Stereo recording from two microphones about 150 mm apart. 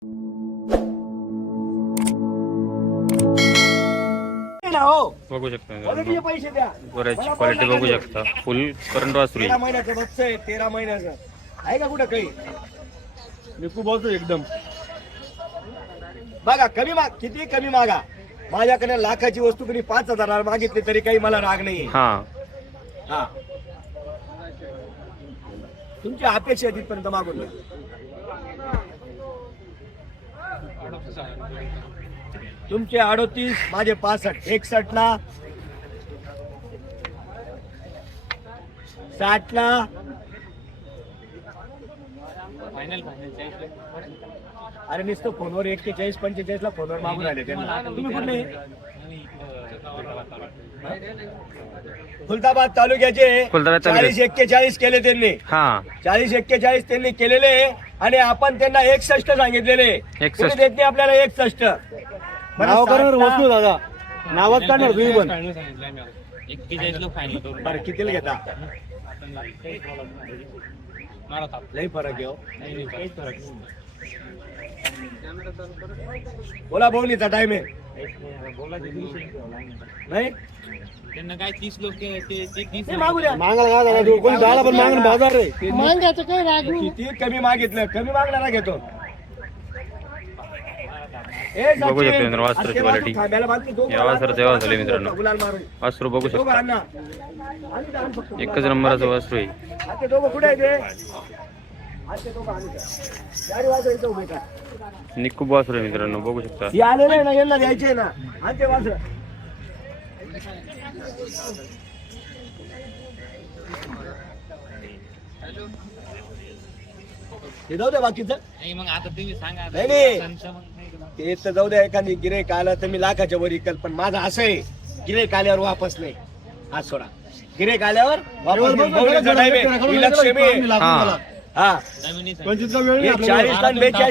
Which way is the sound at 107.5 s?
90° left.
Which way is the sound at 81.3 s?
90° left.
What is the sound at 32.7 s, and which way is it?
Speech, 10° left (ahead or behind).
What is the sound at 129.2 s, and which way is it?
A man's voice, centre (ahead or behind).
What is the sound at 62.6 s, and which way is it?
A man's voice, 25° right (ahead or behind).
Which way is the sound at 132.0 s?
30° left (ahead or behind).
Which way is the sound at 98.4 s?
Centre (ahead or behind).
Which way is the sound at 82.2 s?
25° left (ahead or behind).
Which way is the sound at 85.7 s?
55° left (ahead or behind).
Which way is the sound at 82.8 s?
10° left (ahead or behind).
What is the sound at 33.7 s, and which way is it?
Speech, 15° left (ahead or behind).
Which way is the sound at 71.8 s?
15° left (ahead or behind).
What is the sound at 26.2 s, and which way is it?
A man's voice, 60° left (ahead or behind).